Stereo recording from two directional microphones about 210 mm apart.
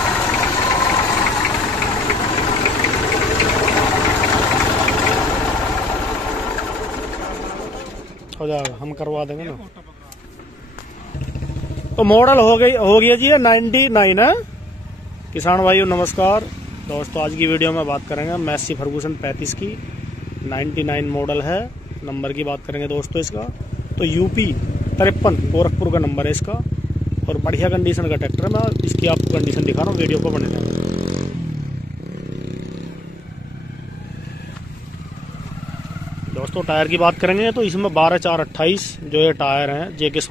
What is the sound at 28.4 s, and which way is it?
Speech, 20° left (ahead or behind).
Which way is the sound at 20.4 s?
15° left (ahead or behind).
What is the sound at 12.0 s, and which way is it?
Speech, 10° left (ahead or behind).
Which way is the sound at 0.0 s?
15° left (ahead or behind).